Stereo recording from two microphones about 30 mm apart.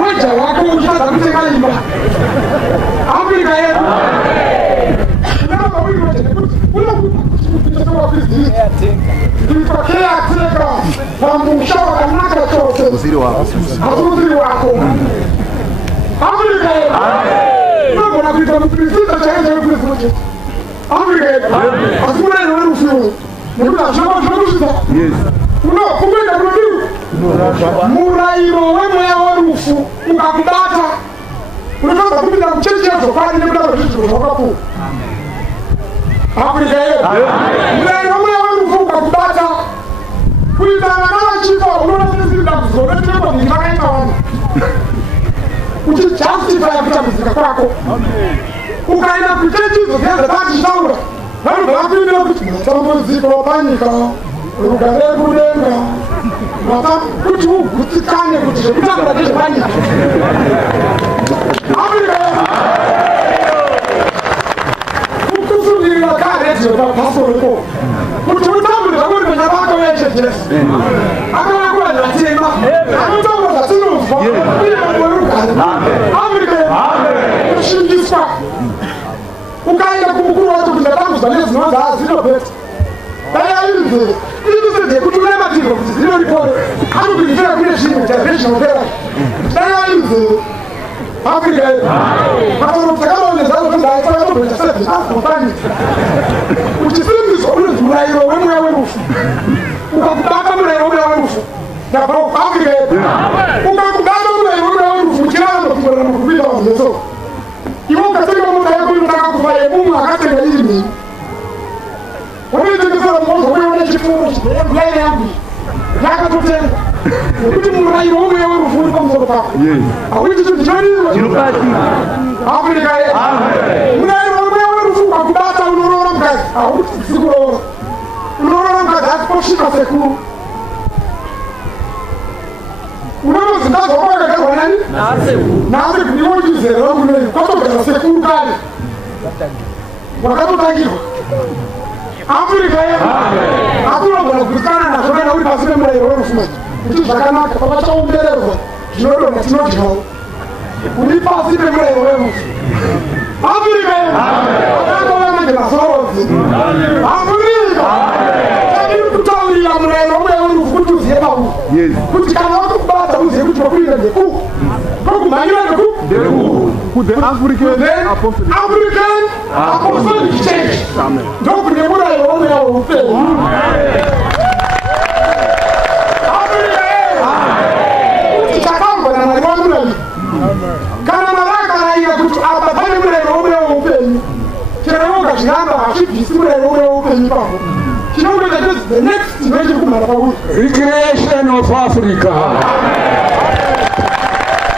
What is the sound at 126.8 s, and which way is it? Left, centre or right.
Speech, left.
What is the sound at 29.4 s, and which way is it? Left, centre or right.
Speech, centre.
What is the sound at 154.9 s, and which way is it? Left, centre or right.
Chatter, centre.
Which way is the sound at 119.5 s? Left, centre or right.
Centre.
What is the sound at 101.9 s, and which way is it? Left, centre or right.
A man's voice, centre.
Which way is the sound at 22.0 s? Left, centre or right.
Centre.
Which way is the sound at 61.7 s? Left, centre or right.
Centre.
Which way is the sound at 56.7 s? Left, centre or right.
Centre.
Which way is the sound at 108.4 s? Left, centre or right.
Centre.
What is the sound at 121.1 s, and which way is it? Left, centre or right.
A man's voice, right.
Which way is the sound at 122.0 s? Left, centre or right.
Centre.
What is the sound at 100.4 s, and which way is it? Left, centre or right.
Gargling, left.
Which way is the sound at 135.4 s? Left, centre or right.
Centre.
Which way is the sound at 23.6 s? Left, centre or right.
Centre.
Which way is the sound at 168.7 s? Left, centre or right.
Centre.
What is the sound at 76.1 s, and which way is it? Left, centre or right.
A man's voice, centre.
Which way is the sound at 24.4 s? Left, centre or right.
Left.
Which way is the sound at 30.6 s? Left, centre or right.
Left.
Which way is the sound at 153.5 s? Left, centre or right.
Left.